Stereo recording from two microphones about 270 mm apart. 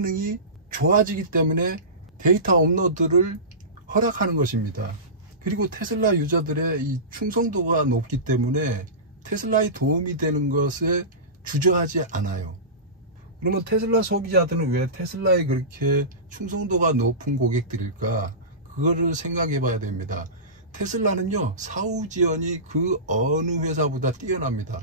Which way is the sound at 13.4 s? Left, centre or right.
Right.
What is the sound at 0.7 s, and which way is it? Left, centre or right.
A man's voice, right.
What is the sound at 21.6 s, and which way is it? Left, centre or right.
A man's voice, right.